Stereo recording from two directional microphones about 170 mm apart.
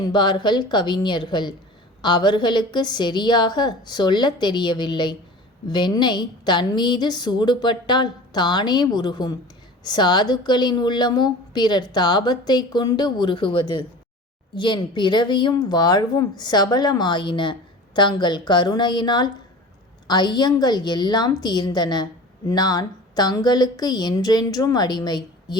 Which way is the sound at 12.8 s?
25° left (ahead or behind).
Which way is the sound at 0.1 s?
25° left (ahead or behind).